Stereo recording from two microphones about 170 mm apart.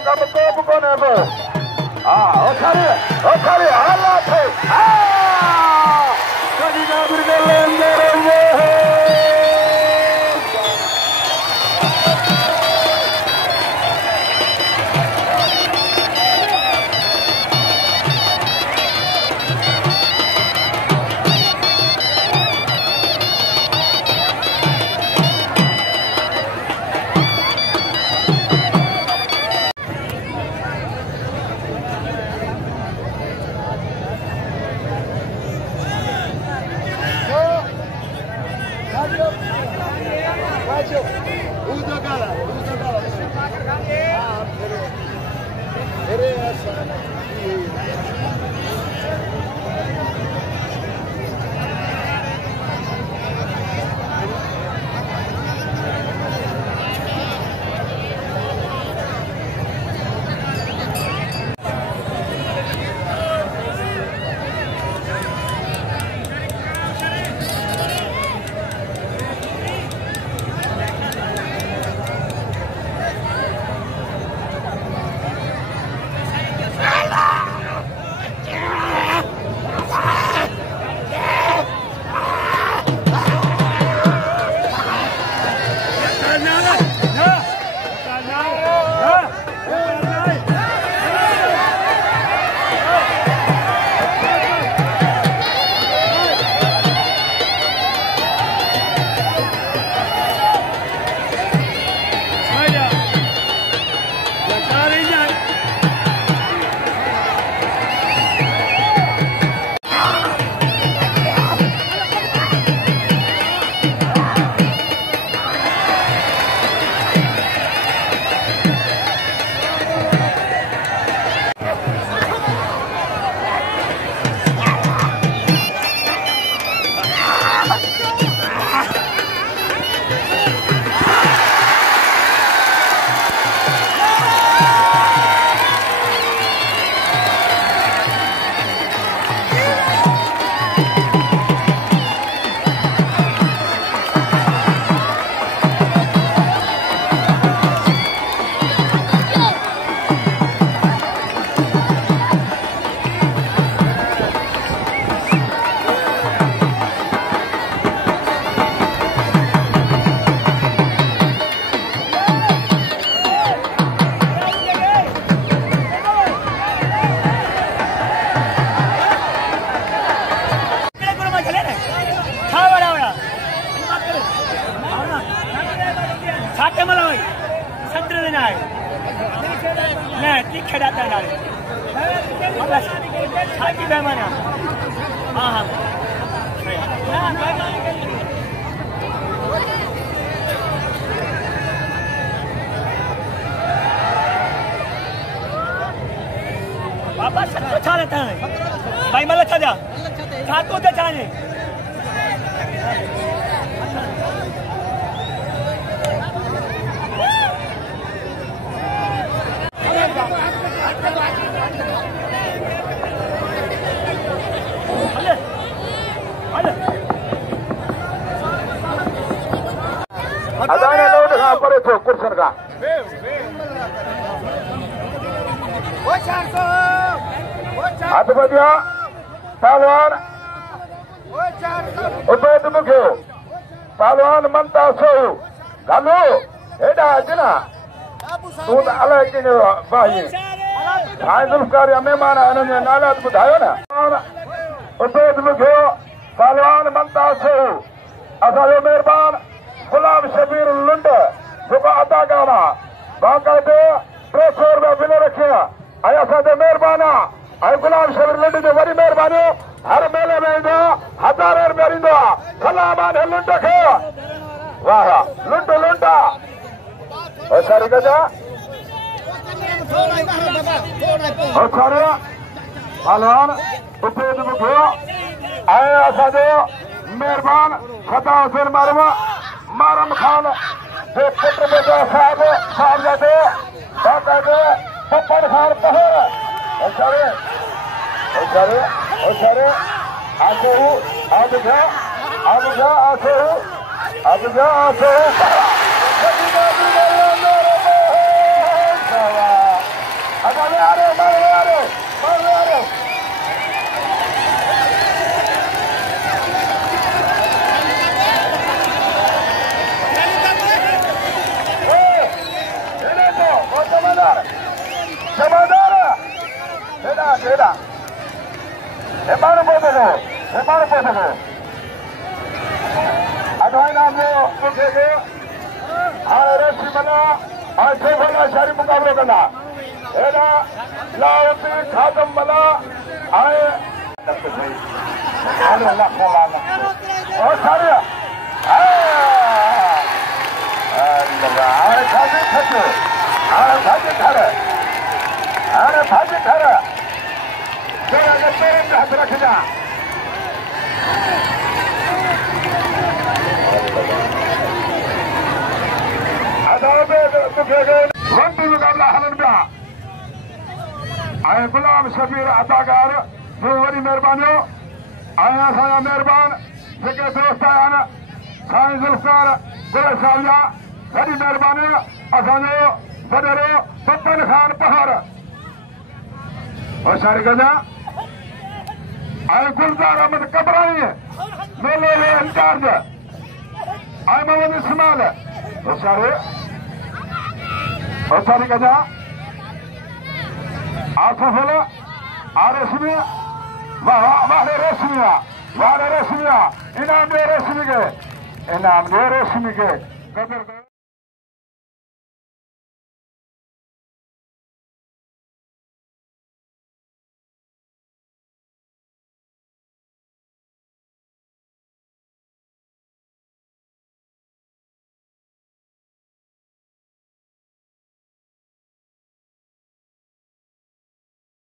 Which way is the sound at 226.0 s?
Centre (ahead or behind).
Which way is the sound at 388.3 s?
45° right (ahead or behind).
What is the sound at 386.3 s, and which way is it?
Speech, 35° right (ahead or behind).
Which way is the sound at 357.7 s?
55° right (ahead or behind).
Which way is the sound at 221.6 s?
5° left (ahead or behind).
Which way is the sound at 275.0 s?
45° right (ahead or behind).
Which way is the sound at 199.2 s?
Centre (ahead or behind).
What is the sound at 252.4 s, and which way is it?
A man's voice, 5° right (ahead or behind).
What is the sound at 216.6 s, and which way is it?
Chatter, 5° right (ahead or behind).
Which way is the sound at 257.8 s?
10° left (ahead or behind).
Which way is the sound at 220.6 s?
15° left (ahead or behind).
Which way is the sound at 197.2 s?
5° right (ahead or behind).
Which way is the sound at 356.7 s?
60° right (ahead or behind).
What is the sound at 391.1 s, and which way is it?
Speech, 50° right (ahead or behind).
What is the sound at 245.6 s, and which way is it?
A man's voice, 10° left (ahead or behind).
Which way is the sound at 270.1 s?
45° left (ahead or behind).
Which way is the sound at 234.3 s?
Centre (ahead or behind).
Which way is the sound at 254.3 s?
15° right (ahead or behind).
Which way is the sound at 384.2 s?
60° right (ahead or behind).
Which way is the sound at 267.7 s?
5° left (ahead or behind).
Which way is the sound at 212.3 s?
50° left (ahead or behind).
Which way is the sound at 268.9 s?
35° left (ahead or behind).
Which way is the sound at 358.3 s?
60° right (ahead or behind).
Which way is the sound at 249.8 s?
5° left (ahead or behind).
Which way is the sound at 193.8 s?
70° right (ahead or behind).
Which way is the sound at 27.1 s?
35° right (ahead or behind).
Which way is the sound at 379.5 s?
70° right (ahead or behind).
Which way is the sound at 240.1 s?
55° right (ahead or behind).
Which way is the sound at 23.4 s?
35° right (ahead or behind).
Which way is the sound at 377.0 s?
75° right (ahead or behind).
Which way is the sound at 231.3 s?
Centre (ahead or behind).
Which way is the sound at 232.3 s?
Centre (ahead or behind).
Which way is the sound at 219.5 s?
30° left (ahead or behind).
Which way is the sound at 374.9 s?
65° right (ahead or behind).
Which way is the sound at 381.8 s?
60° right (ahead or behind).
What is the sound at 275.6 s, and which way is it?
A man's voice, centre (ahead or behind).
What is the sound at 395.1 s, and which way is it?
Speech, 40° right (ahead or behind).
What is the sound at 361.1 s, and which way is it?
A man's voice, 60° right (ahead or behind).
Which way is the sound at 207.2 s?
25° left (ahead or behind).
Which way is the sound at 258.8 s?
Centre (ahead or behind).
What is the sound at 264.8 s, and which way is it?
A man's voice, 5° left (ahead or behind).